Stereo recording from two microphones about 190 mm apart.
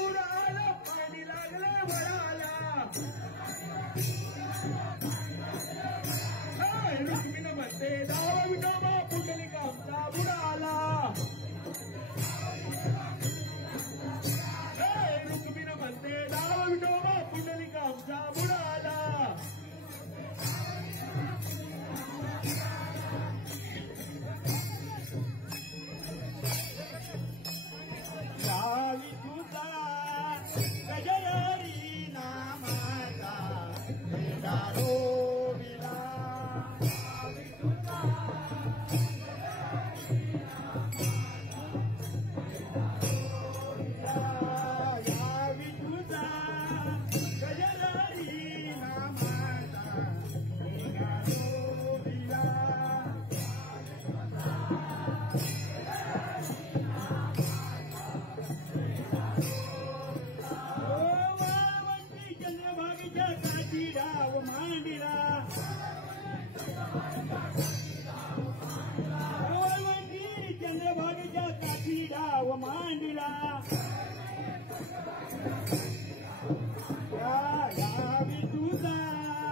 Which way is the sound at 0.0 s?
60° left (ahead or behind).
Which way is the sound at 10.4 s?
15° left (ahead or behind).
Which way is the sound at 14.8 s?
45° left (ahead or behind).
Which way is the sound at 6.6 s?
55° left (ahead or behind).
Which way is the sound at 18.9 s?
45° left (ahead or behind).